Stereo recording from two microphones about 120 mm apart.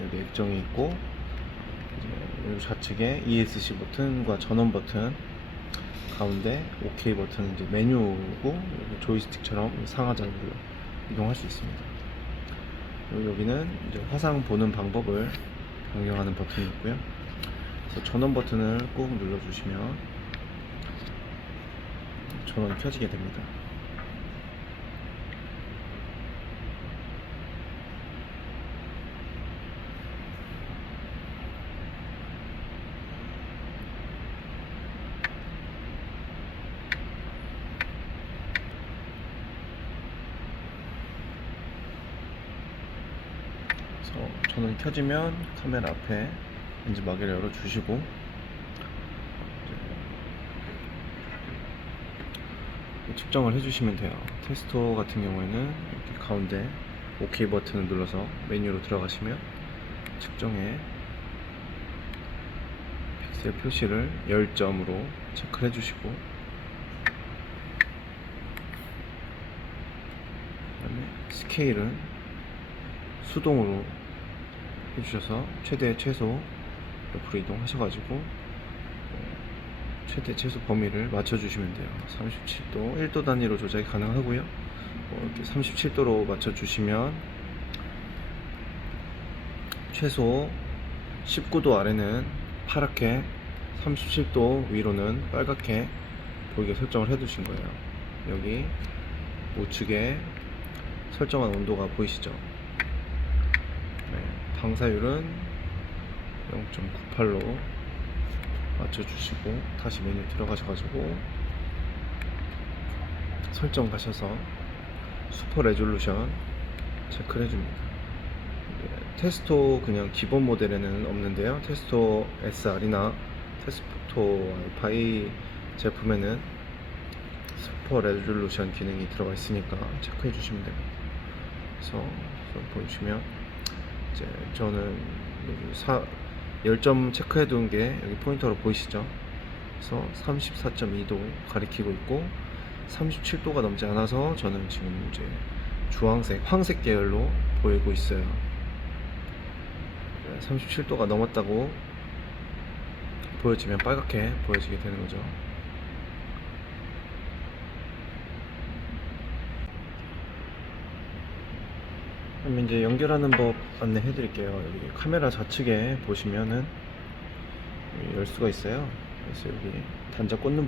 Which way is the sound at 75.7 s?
15° left (ahead or behind).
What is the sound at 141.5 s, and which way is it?
Speech, 25° left (ahead or behind).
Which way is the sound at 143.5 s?
15° left (ahead or behind).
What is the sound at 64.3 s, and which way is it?
Speech, 35° left (ahead or behind).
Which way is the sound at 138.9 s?
35° left (ahead or behind).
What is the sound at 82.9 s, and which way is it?
Speech, 15° left (ahead or behind).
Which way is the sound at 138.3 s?
50° left (ahead or behind).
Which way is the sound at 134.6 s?
35° left (ahead or behind).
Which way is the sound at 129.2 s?
40° left (ahead or behind).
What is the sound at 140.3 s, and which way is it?
Speech, 35° left (ahead or behind).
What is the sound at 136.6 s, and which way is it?
Speech, 25° left (ahead or behind).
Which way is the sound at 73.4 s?
40° left (ahead or behind).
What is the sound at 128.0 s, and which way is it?
Speech, 30° left (ahead or behind).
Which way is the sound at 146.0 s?
25° left (ahead or behind).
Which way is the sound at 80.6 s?
40° left (ahead or behind).